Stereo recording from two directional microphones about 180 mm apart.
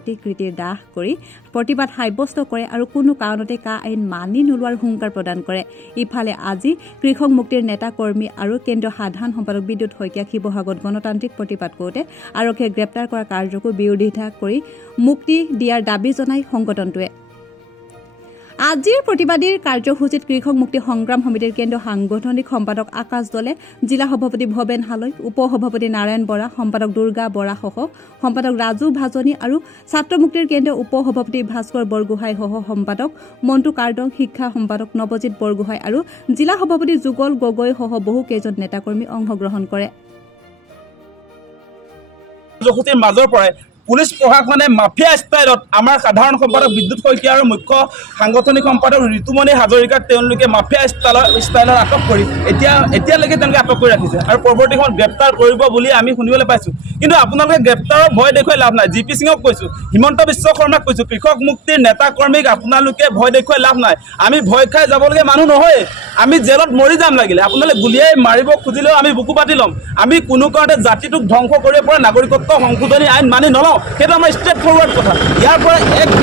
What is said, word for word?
প্ৰতিকৃতিৰ দাহ কৰি প্ৰতিবাদ সাব্যস্ত কৰে আৰু কোনো কাৰণতে কা আইন মানি নোলোৱাৰ হুংকাৰ প্ৰদান কৰে। ইফালে আজি কৃষক মুক্তিৰ নেতা কৰ্মী আৰু কেন্দ্ৰীয় সাধাৰণ সম্পাদক বিদ্যুৎ শইকীয়াক শিৱসাগৰত গণতান্ত্ৰিক প্ৰতিবাদ কৰোঁতে আৰক্ষীয়ে গ্ৰেপ্তাৰ কৰা কাৰ্যকো বিৰোধিতা কৰি মুক্তি দিয়াৰ দাবী জনায় সংগঠনটোৱে। আজিৰ প্ৰতিবাদীৰ কাৰ্যসূচীত কৃষক মুক্তি সংগ্ৰাম সমিতিৰ কেন্দ্ৰীয় সাংগঠনিক সম্পাদক আকাশ দলে, জিলা সভাপতি ভৱেন হালৈ, উপ সভাপতি নাৰায়ণ বৰা, সম্পাদক দুৰ্গা বৰাসহ সম্পাদক ৰাজু ভাজনী আৰু ছাত্ৰ মুক্তিৰ কেন্দ্ৰীয় উপ সভাপতি ভাস্কৰ বৰগোহাঁই সহ সম্পাদক মণ্টু কাৰ্ডং, শিক্ষা সম্পাদক নৱজিৎ বৰগোহাঁই আৰু জিলা সভাপতি যুগল গগৈ সহ বহু কেইজন নেতাকৰ্মী অংশগ্ৰহণ কৰে। মাজৰ পৰাই পুলিচ প্ৰশাসনে মাফিয়া ষ্টাইলত আমাৰ সাধাৰণ সম্পাদক বিদ্যুৎ শইকীয়া আৰু মুখ্য সাংগঠনিক সম্পাদক ঋতুমণি হাজৰিকাক তেওঁলোকে মাফিয়া ষ্টাইলৰ ষ্টাইলত আটক কৰি এতিয়া এতিয়ালৈকে তেওঁলোকে আটক কৰি ৰাখিছে আৰু পৰৱৰ্তী সময়ত গ্ৰেপ্তাৰ কৰিব বুলি আমি শুনিবলৈ পাইছোঁ। কিন্তু আপোনালোকে গ্ৰেপ্তাৰৰ ভয় দেখুৱাই লাভ নাই। জি পি সিঙক কৈছোঁ, হিমন্ত বিশ্ব শৰ্মাক কৈছোঁ, কৃষক মুক্তিৰ নেতা কৰ্মীক আপোনালোকে ভয় দেখুৱাই লাভ নাই। আমি ভয় খাই যাবলগীয়া মানুহ নহয়। আমি জেলত মৰি যাম লাগিলে, আপোনালোকে গুলিয়াই মাৰিব খুজিলেও আমি বুকু পাতি ল'ম। আমি কোনো কাৰণতে জাতিটোক ধ্বংস কৰিব পৰা নাগৰিকত্ব সংশোধনী আইন মানি নলওঁ। সেইটো আমাৰ ষ্ট্ৰেট ফৰৱাৰ্ড কথা। ইয়াৰ পৰা এক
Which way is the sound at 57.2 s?
35° right (ahead or behind).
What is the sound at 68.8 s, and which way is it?
Speech, 35° right (ahead or behind).